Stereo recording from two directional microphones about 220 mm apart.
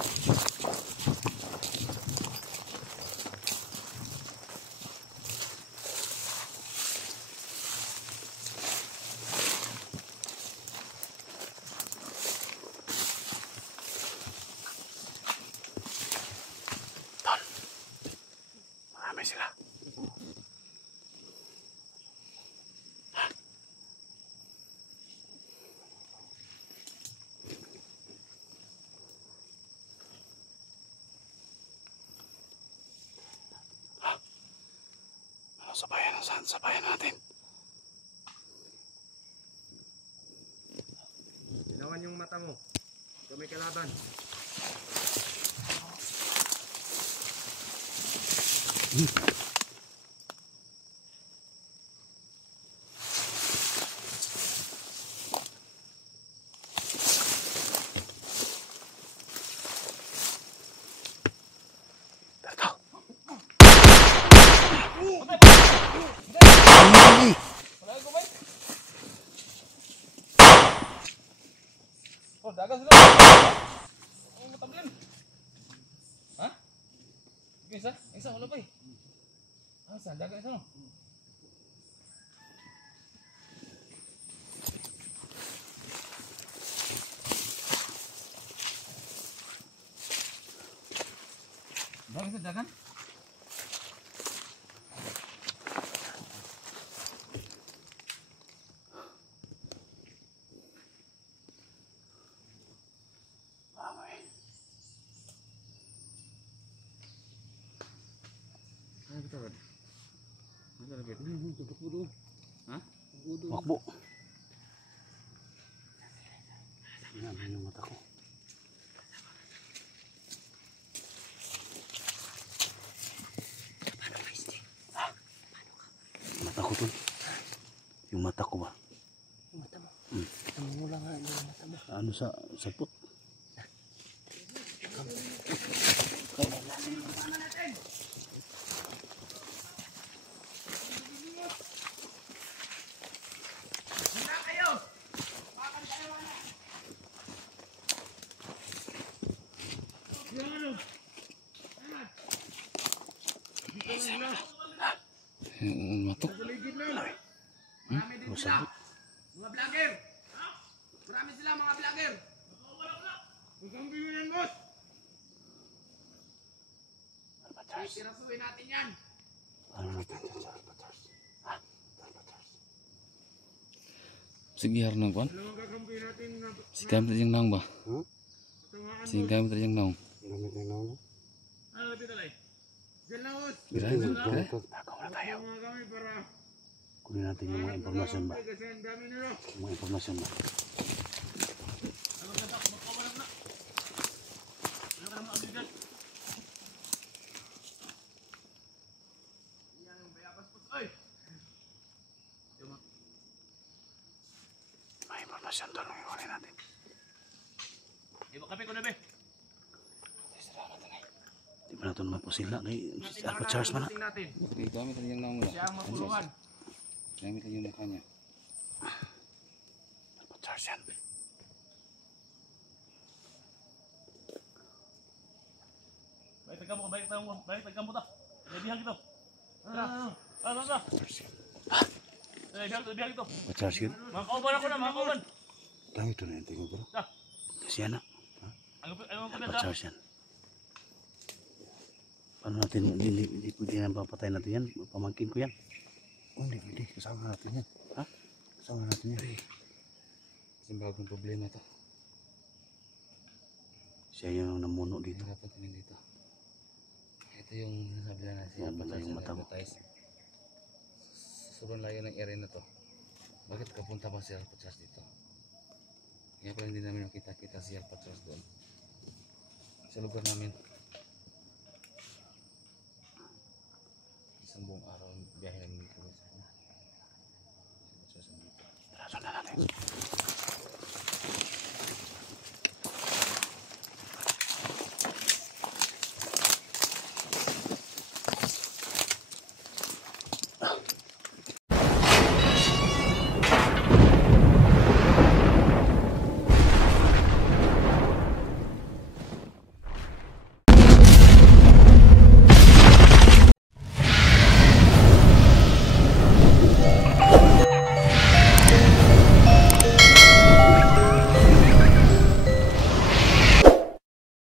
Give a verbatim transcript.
Sila. Hah? Ano sabayan na saan? Sabayan natin. Ginawan yung mata mo. Ito may kalaban. Hmm. Oh, dagang sila. Oh, matablan. Ha? Isa? Isa wala pa eh. Ah, sa dagang isa no? Dagang sa dagang? Wakbo. Tingnan yung mata ko. Mata ko tol. Yung mata ko ba? Yung mata mo? Hmm. Namumula nga yung mata mo. Ano sa sapot? Yung matok. Hmm? Masabot. Mga vlogger. Marami sila mga vlogger. Huwag kang bibigyan boss. Sirasuin natin yan. Sige harus nang kon. Si kami tadi yang naung ba? Si kami tadi yang naung. Ano dito lay? Jelaus. Gerai, gerai. Kau na tayo. Kunin natin yung mga informasi ba? Mga informasi ba? Masyan tolong yung kunin natin. Iba kape ko na be. Di ba natin mapusila kay Alpha Charles man na. Okay, gamit lang yung naong mula. Siya ang mapuluhan. Gamit lang yung mukha niya. Alpha Charles yan. Balik tagkam mo, balik tagkam mo, balik tagkam mo ta. Lebihan gitu. Ah, ah, ah. Lebihan gitu. Alpha Charles yan. Makauban ako na, makauban. Kami ito na yung tingin bro. Kasi yan na. Alpha Charles yan. Paano natin, hindi, hindi pwede na papatay natin yan. Pamangkin ko yan. Oh, hindi, hindi. Kasama natin yan. Ha? Kasama natin yan. Kasi bagong problema ito. Siya yung namuno dito. Dapat natin dito. Ito yung sabi na natin. Alpha Charles yung mata mo. Sobrang layo ng area na to. Bakit kapunta pa si Alpha Charles dito? Kaya pala hindi namin makita-kita si Alpha Charles doon. Sa lugar namin. Isang buong araw biyahe namin dito sa sana. Alpha Charles ang dito. Tara, na natin.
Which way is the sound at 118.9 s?
50° right (ahead or behind).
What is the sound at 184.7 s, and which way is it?
Speech, 5° left (ahead or behind).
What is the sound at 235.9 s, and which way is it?
Speech, 50° right (ahead or behind).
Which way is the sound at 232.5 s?
Centre (ahead or behind).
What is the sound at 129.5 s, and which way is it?
Wild animals, 45° left (ahead or behind).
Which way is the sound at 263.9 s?
50° left (ahead or behind).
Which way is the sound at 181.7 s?
55° right (ahead or behind).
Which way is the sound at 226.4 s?
20° right (ahead or behind).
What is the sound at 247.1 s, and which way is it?
Cricket, 55° left (ahead or behind).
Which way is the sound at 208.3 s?
5° left (ahead or behind).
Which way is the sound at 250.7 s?
45° left (ahead or behind).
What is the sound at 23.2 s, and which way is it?
Cricket, 35° left (ahead or behind).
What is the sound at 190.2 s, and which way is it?
Speech, 20° right (ahead or behind).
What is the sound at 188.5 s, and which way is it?
Speech, 50° right (ahead or behind).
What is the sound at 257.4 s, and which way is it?
Cricket, 50° left (ahead or behind).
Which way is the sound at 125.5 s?
50° left (ahead or behind).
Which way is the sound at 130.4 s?
45° left (ahead or behind).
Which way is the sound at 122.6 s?
25° left (ahead or behind).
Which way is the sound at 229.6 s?
15° right (ahead or behind).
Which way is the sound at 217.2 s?
35° left (ahead or behind).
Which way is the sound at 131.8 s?
20° left (ahead or behind).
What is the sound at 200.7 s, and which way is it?
Cricket, 15° left (ahead or behind).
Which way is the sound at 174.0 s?
30° left (ahead or behind).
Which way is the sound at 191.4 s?
50° right (ahead or behind).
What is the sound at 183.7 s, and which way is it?
Speech, 35° left (ahead or behind).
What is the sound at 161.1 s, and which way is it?
A man's voice, 45° right (ahead or behind).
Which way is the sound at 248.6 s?
55° left (ahead or behind).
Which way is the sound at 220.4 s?
10° left (ahead or behind).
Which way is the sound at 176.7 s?
30° left (ahead or behind).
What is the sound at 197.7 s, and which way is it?
Clip-clop, 25° right (ahead or behind).